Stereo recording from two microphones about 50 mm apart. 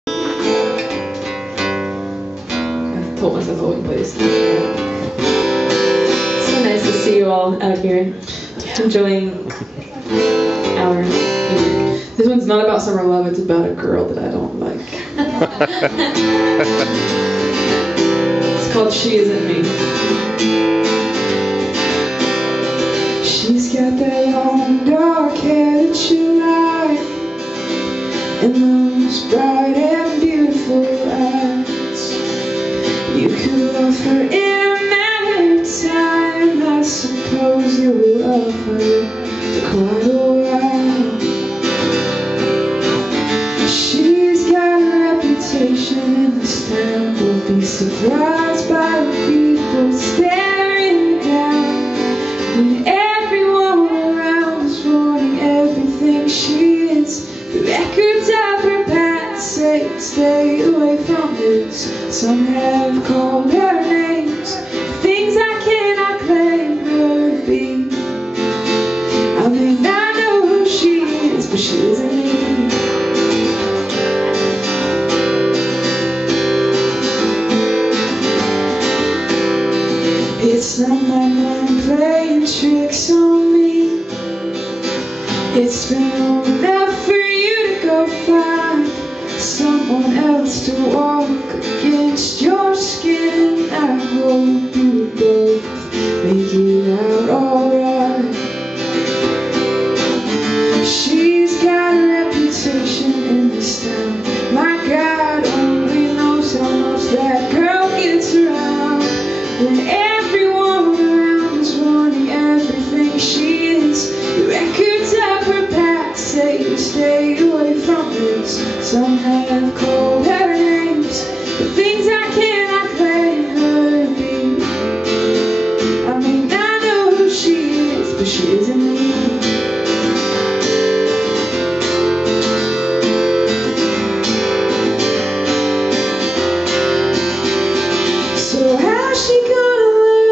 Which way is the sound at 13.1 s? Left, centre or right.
Centre.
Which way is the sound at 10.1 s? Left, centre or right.
Centre.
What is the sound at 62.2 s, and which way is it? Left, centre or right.
Music, centre.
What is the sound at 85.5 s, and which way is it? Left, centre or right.
Music, centre.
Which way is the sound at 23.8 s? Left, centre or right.
Centre.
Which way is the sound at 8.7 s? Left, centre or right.
Centre.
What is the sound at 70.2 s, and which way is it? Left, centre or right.
Music, centre.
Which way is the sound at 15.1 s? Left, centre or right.
Centre.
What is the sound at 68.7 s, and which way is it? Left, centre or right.
Music, centre.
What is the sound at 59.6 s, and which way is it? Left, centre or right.
Female singing, centre.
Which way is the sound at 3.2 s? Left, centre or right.
Centre.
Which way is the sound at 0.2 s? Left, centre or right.
Centre.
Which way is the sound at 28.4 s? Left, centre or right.
Centre.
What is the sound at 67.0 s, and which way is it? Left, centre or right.
Music, centre.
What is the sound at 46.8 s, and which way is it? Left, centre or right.
Music, centre.